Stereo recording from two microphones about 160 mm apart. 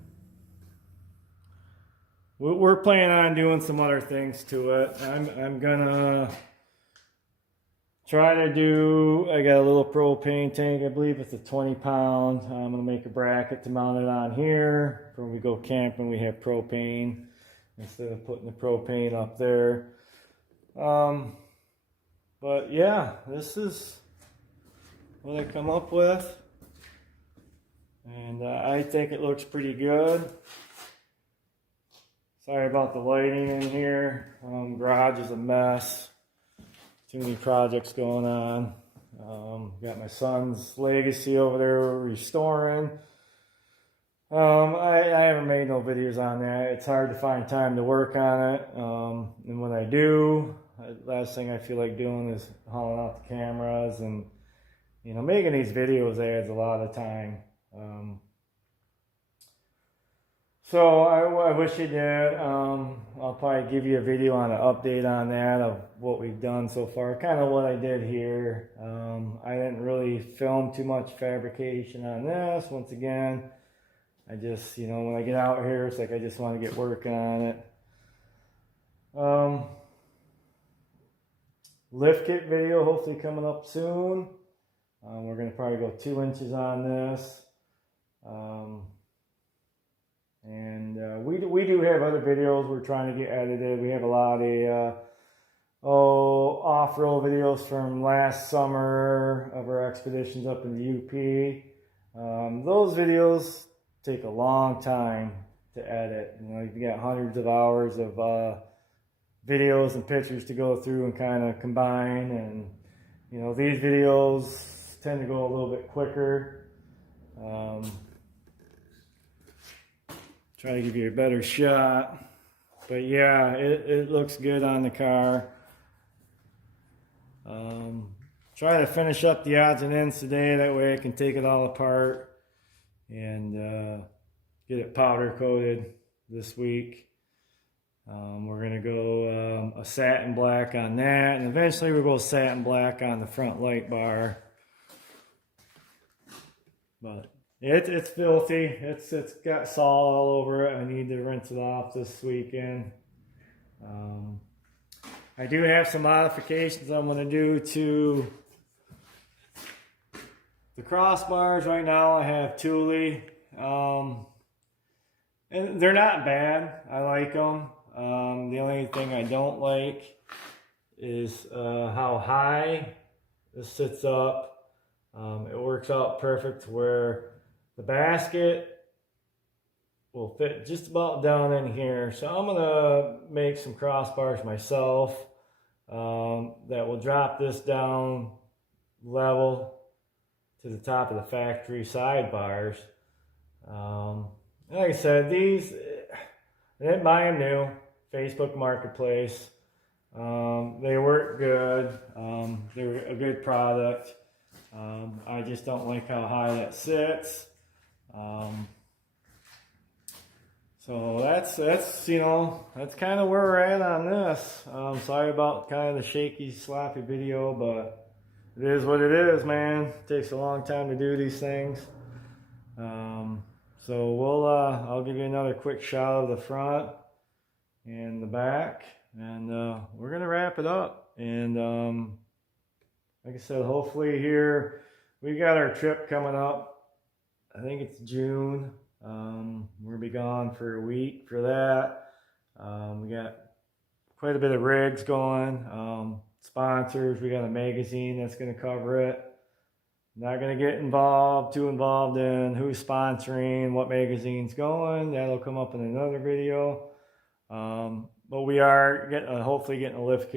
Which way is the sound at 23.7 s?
25° right (ahead or behind).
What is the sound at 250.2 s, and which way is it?
Mantra, centre (ahead or behind).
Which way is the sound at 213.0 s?
10° left (ahead or behind).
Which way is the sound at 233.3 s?
Centre (ahead or behind).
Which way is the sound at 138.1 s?
75° left (ahead or behind).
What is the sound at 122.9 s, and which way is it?
Speech, 70° right (ahead or behind).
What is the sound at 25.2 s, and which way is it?
Speech, 40° right (ahead or behind).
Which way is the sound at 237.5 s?
5° right (ahead or behind).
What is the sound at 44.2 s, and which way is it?
Speech, 25° right (ahead or behind).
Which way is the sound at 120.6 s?
90° right.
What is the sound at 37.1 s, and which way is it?
Speech, 35° right (ahead or behind).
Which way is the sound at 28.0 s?
35° right (ahead or behind).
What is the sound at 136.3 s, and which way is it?
Mantra, 85° left.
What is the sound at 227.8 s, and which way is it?
Speech, centre (ahead or behind).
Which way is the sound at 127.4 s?
40° left (ahead or behind).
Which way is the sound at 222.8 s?
10° left (ahead or behind).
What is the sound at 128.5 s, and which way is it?
A man's voice, 50° left (ahead or behind).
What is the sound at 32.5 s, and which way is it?
Speech, 50° right (ahead or behind).